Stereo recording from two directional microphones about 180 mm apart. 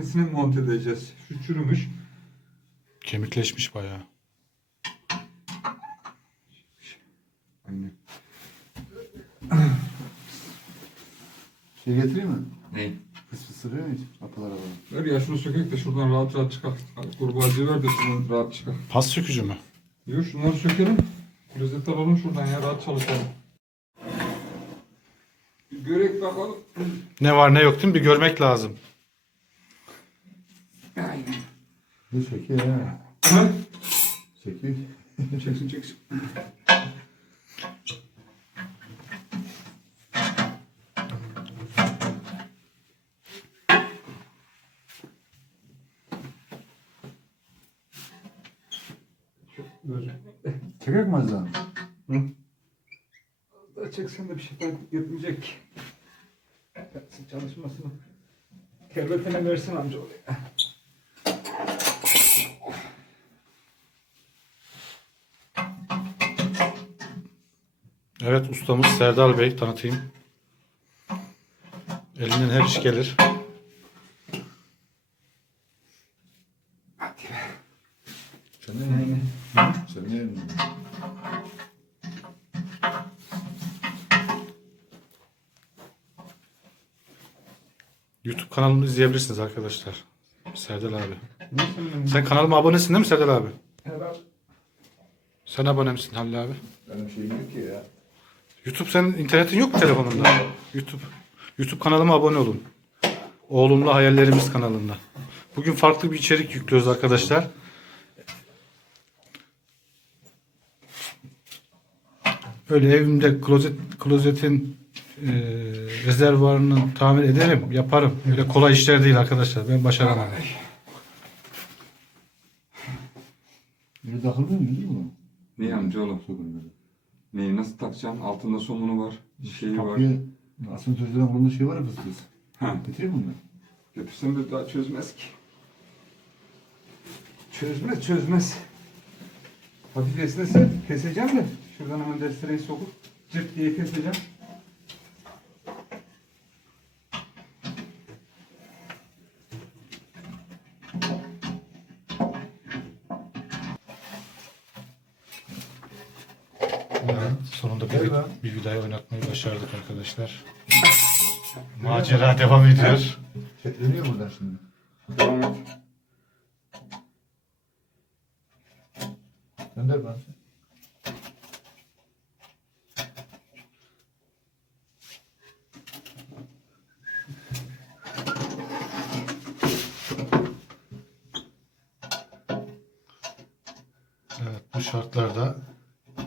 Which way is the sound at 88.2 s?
10° right (ahead or behind).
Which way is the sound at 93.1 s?
10° right (ahead or behind).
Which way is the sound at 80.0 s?
50° left (ahead or behind).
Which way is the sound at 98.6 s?
10° right (ahead or behind).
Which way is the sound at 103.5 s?
10° right (ahead or behind).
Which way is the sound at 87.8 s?
15° right (ahead or behind).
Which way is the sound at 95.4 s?
10° right (ahead or behind).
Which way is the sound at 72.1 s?
5° right (ahead or behind).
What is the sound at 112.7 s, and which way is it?
A man's voice, 10° right (ahead or behind).